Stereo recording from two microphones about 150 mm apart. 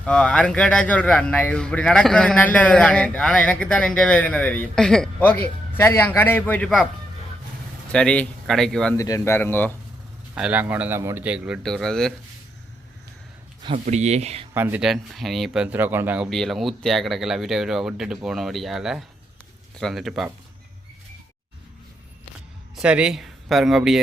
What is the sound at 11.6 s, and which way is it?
Speech, centre (ahead or behind).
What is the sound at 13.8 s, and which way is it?
Speech, 50° right (ahead or behind).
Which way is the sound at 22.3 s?
5° right (ahead or behind).